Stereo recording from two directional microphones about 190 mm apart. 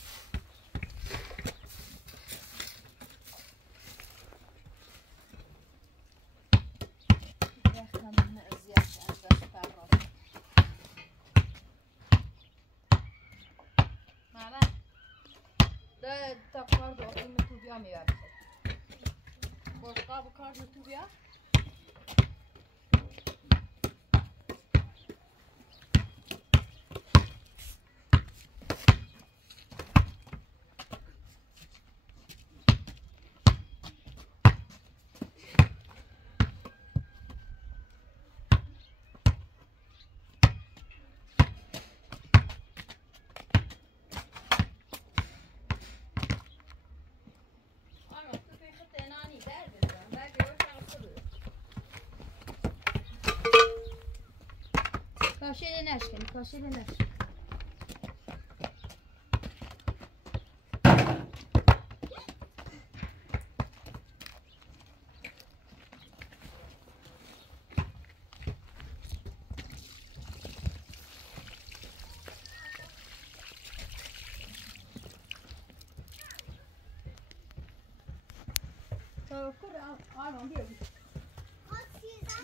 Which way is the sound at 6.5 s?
50° right (ahead or behind).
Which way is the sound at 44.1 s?
20° right (ahead or behind).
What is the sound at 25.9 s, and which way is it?
Horse, 50° right (ahead or behind).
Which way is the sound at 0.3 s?
65° right (ahead or behind).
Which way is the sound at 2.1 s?
75° right (ahead or behind).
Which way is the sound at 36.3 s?
25° right (ahead or behind).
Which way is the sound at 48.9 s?
50° right (ahead or behind).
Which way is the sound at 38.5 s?
30° right (ahead or behind).